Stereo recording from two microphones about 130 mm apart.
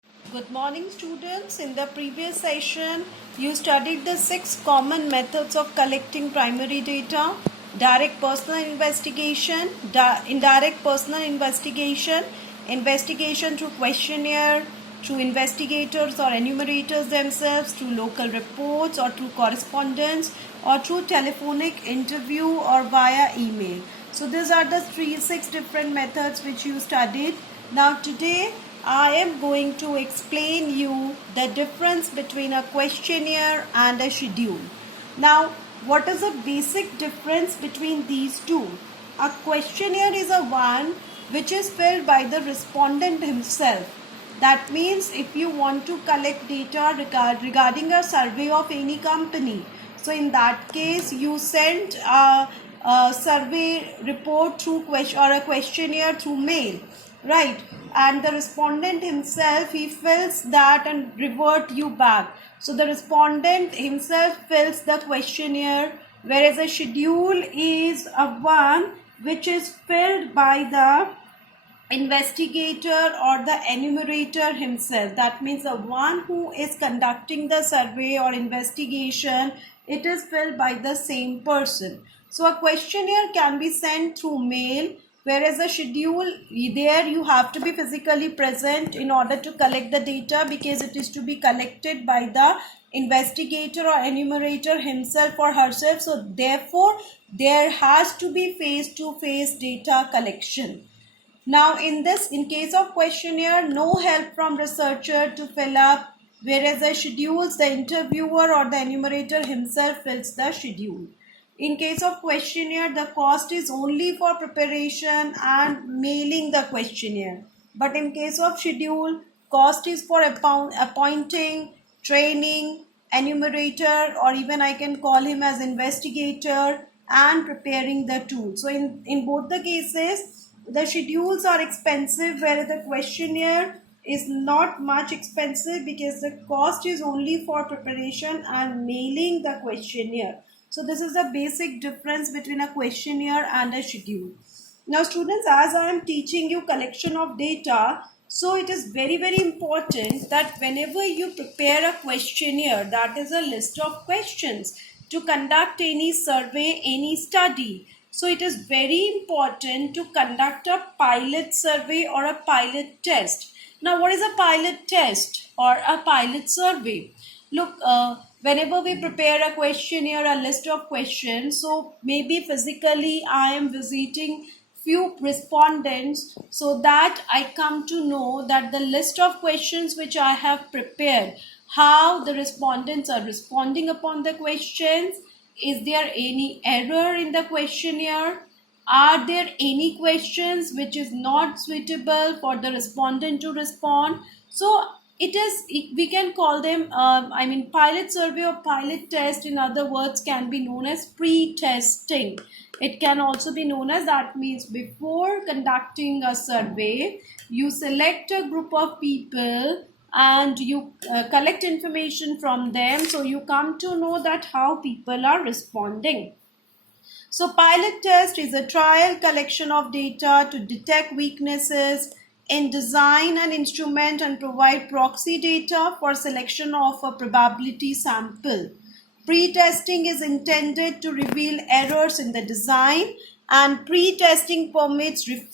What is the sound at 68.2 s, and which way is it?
A woman's voice, 60° right (ahead or behind).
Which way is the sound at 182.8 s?
70° right (ahead or behind).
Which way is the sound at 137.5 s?
55° right (ahead or behind).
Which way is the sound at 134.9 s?
85° right.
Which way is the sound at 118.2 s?
90° right.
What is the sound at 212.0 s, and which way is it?
Speech, 70° right (ahead or behind).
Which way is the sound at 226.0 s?
60° right (ahead or behind).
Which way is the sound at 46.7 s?
90° right.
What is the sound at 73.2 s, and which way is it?
A woman's voice, 50° right (ahead or behind).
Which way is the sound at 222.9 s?
70° right (ahead or behind).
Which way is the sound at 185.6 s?
75° right (ahead or behind).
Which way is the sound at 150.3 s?
40° right (ahead or behind).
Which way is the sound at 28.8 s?
50° right (ahead or behind).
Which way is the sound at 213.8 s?
50° right (ahead or behind).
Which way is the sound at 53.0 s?
85° right.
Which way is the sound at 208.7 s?
90° right.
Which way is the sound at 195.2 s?
70° right (ahead or behind).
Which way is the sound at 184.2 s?
90° right.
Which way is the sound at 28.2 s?
65° right (ahead or behind).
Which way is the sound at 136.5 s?
70° right (ahead or behind).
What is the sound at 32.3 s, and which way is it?
A woman's voice, 90° right.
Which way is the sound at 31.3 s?
65° right (ahead or behind).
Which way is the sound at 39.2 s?
70° right (ahead or behind).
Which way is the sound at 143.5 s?
90° right.